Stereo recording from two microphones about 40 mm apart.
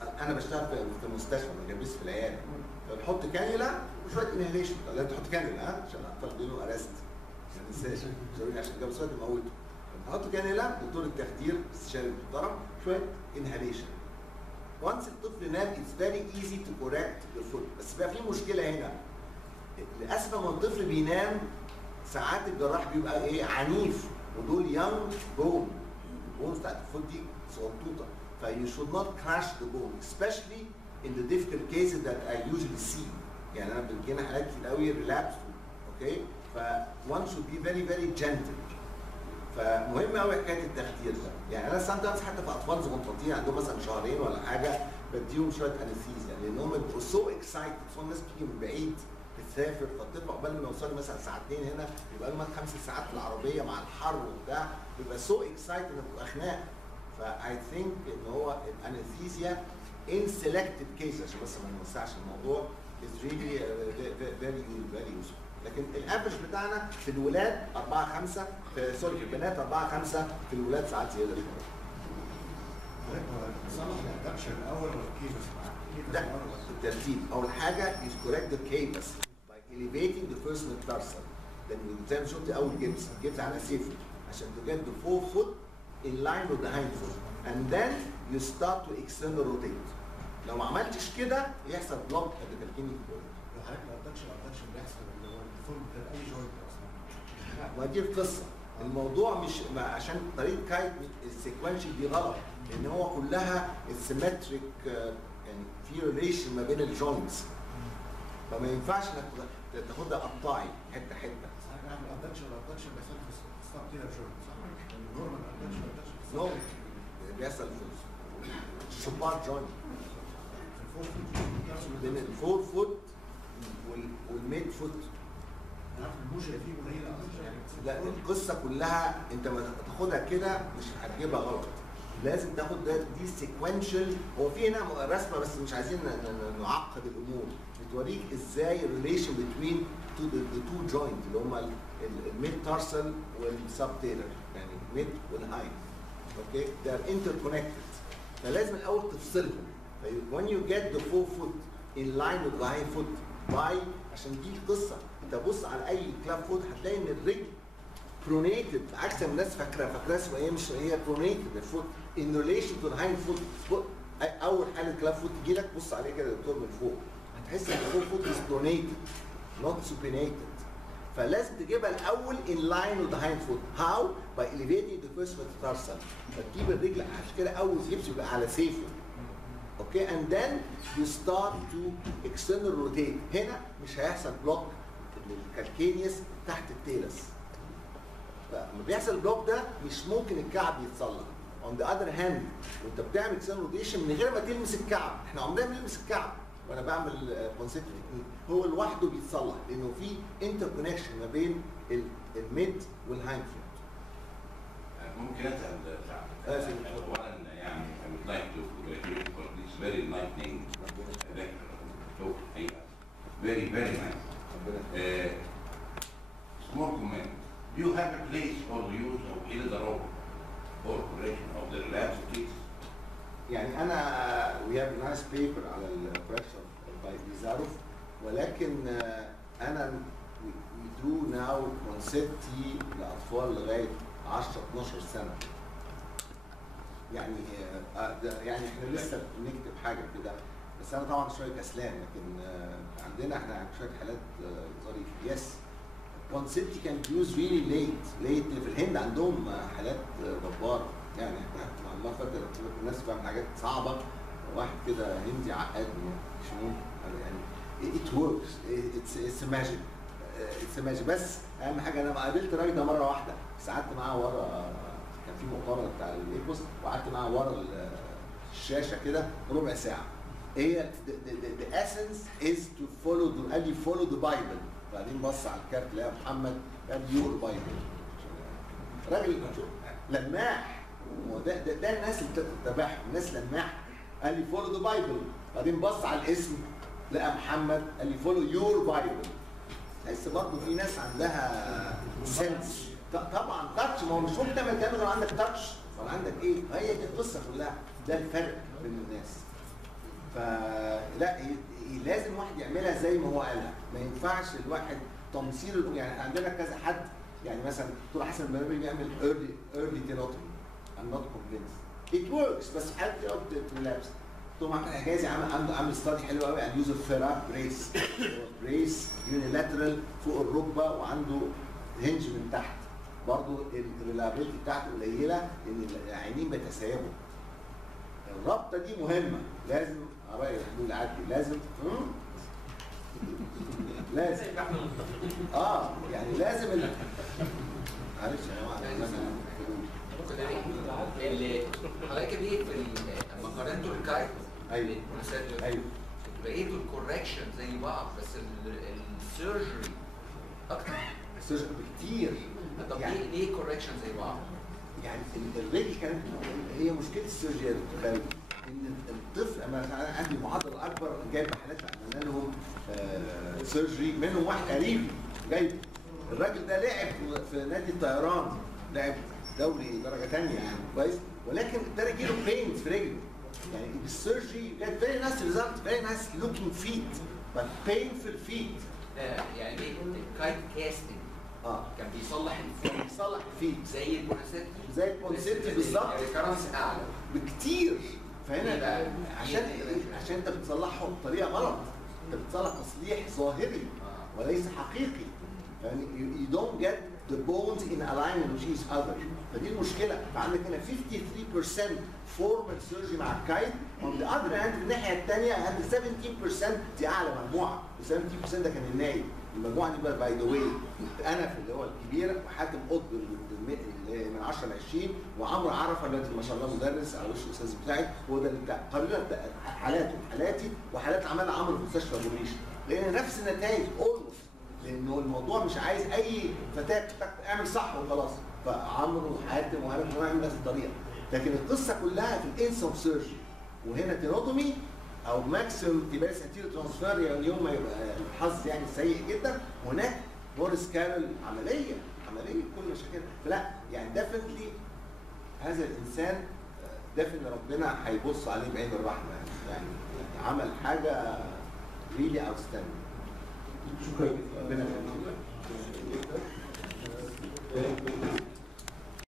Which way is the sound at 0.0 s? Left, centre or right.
Centre.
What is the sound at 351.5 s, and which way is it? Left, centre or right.
Speech, centre.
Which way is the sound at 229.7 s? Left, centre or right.
Centre.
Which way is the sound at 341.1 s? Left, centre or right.
Centre.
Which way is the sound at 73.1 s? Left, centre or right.
Centre.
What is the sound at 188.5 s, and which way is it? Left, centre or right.
A man's voice, centre.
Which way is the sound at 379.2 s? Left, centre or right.
Centre.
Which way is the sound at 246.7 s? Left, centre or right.
Centre.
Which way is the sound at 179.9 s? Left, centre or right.
Centre.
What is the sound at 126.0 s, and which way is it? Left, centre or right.
A man's voice, centre.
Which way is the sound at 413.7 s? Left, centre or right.
Centre.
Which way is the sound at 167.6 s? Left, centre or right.
Centre.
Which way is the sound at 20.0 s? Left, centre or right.
Centre.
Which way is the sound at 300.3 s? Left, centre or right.
Centre.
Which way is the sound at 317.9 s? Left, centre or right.
Centre.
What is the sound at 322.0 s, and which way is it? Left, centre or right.
A man's voice, centre.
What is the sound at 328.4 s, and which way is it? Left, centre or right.
A man's voice, centre.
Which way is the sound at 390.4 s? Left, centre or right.
Centre.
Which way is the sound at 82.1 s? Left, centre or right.
Centre.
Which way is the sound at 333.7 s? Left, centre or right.
Centre.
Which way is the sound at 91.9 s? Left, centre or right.
Centre.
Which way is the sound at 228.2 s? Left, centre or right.
Centre.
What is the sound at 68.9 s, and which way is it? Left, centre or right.
A man's voice, centre.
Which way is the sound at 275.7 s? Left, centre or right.
Centre.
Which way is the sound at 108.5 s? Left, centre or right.
Centre.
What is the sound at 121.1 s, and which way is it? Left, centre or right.
A man's voice, centre.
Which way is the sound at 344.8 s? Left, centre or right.
Centre.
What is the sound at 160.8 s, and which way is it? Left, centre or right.
Speech, centre.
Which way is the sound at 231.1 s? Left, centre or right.
Centre.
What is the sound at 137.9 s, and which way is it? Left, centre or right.
Speech, centre.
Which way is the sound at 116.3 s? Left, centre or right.
Centre.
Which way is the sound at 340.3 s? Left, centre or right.
Centre.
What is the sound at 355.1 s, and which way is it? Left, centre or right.
Speech, centre.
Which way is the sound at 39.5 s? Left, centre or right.
Centre.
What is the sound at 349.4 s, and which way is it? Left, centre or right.
Speech, centre.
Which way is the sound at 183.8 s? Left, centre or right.
Centre.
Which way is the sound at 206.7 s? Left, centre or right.
Centre.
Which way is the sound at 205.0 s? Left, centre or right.
Centre.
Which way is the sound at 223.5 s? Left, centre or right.
Centre.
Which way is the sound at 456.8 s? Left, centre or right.
Centre.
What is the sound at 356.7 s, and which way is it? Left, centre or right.
Speech, centre.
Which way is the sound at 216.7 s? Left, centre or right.
Centre.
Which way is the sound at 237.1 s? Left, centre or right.
Centre.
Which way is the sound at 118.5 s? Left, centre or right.
Centre.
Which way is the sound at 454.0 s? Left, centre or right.
Centre.